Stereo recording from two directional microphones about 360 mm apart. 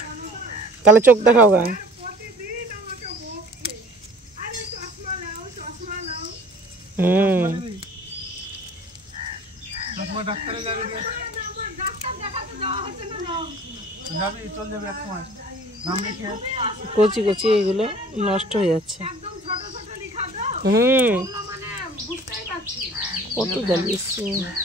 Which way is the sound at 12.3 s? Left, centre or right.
Centre.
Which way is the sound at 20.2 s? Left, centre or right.
Centre.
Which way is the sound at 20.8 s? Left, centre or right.
Centre.